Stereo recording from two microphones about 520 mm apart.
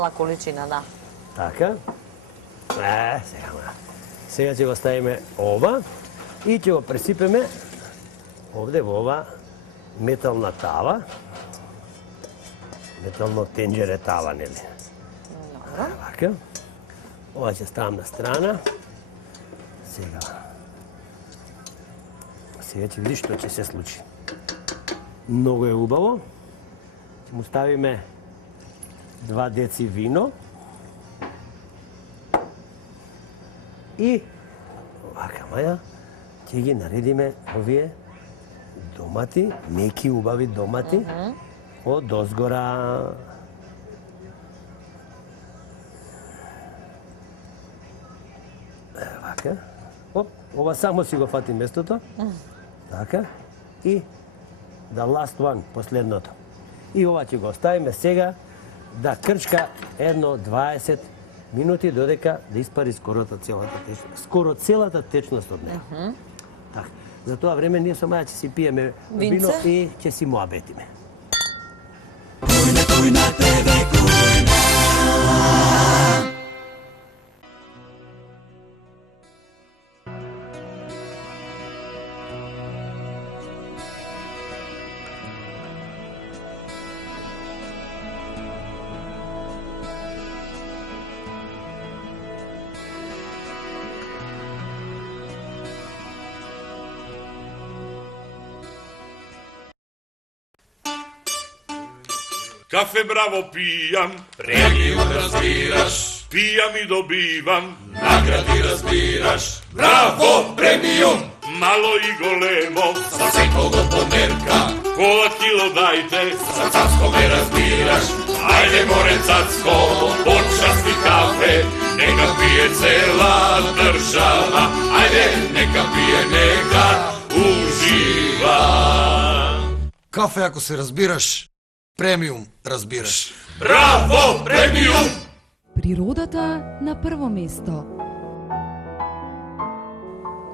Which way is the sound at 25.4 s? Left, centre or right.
Left.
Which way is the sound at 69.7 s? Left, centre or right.
Left.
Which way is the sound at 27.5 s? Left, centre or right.
Left.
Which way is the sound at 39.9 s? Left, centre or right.
Left.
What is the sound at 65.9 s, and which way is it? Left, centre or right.
Speech, right.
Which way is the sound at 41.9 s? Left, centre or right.
Left.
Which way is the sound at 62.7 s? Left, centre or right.
Left.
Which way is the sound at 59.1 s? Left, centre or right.
Left.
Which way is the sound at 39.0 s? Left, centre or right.
Left.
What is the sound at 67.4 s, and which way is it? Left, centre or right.
Speech, left.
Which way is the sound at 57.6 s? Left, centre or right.
Left.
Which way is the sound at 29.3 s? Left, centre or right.
Left.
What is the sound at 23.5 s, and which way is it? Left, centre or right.
Speech, left.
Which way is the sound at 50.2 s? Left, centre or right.
Left.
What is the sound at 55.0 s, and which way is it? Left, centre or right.
Speech, left.